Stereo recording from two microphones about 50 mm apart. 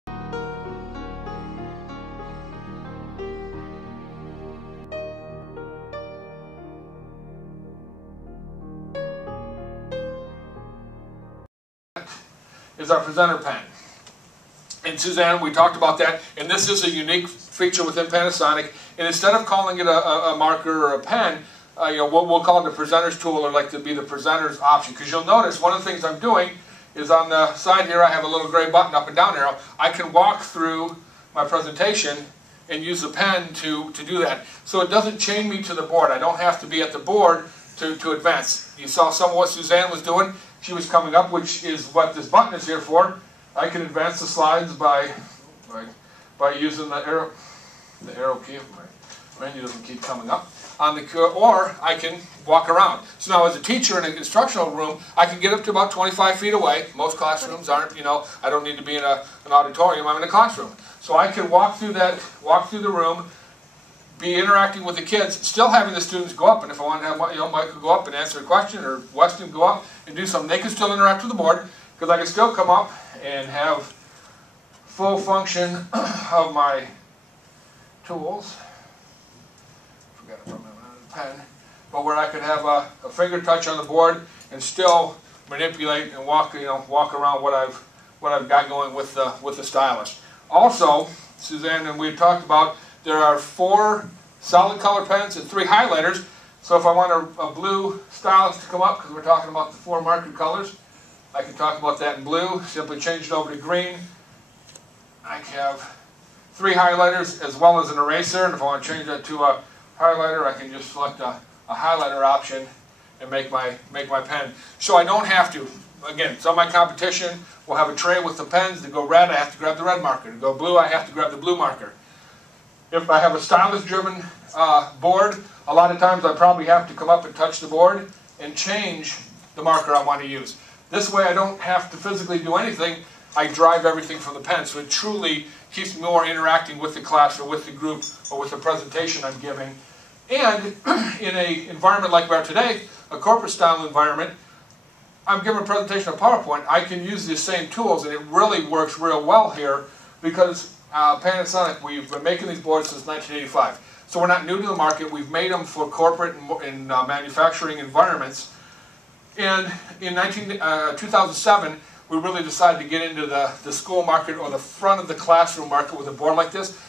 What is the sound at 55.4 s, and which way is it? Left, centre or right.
Speech, right.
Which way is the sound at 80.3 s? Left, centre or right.
Centre.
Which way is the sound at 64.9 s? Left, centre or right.
Centre.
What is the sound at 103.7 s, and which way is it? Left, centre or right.
Speech, centre.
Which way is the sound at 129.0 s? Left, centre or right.
Centre.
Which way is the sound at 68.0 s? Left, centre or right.
Right.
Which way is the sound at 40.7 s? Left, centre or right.
Centre.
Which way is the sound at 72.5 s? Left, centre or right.
Centre.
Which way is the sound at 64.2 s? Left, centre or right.
Centre.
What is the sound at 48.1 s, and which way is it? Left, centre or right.
Speech, centre.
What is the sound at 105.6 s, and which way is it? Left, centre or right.
Speech, centre.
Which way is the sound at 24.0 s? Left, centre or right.
Centre.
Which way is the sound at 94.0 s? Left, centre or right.
Centre.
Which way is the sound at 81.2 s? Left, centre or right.
Centre.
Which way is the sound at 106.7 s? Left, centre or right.
Centre.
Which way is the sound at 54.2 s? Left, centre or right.
Centre.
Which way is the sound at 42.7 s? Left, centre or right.
Centre.